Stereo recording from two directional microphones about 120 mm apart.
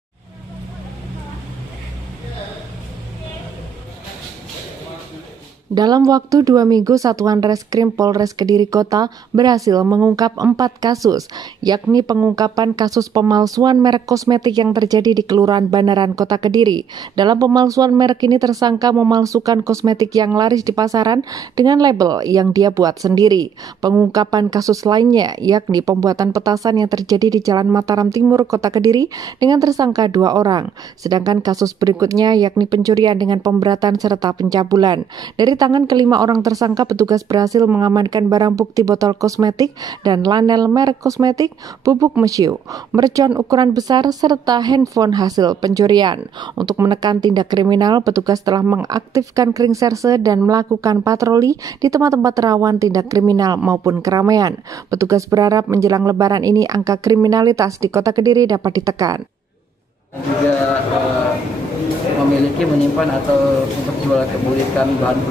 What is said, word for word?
Dalam waktu dua minggu, Satuan Reskrim Polres Kediri Kota berhasil mengungkap empat kasus, yakni pengungkapan kasus pemalsuan merek kosmetik yang terjadi di Kelurahan Bandaran Kota Kediri. Dalam pemalsuan merek ini, tersangka memalsukan kosmetik yang laris di pasaran dengan label yang dia buat sendiri. Pengungkapan kasus lainnya, yakni pembuatan petasan yang terjadi di Jalan Mataram Timur, Kota Kediri dengan tersangka dua orang. Sedangkan kasus berikutnya, yakni pencurian dengan pemberatan serta pencabulan. Dari tangan kelima orang tersangka, petugas berhasil mengamankan barang bukti botol kosmetik dan lanel merek kosmetik, bubuk mesiu, mercon ukuran besar, serta handphone hasil pencurian. Untuk menekan tindak kriminal, petugas telah mengaktifkan kringserse dan melakukan patroli di tempat-tempat rawan tindak kriminal maupun keramaian. Petugas berharap menjelang Lebaran ini angka kriminalitas di Kota Kediri dapat ditekan. Juga uh, memiliki, menyimpan atau memperjualbelikan bahan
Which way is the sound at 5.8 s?
35° right (ahead or behind).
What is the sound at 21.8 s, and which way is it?
A woman's voice, 35° right (ahead or behind).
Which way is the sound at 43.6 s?
35° right (ahead or behind).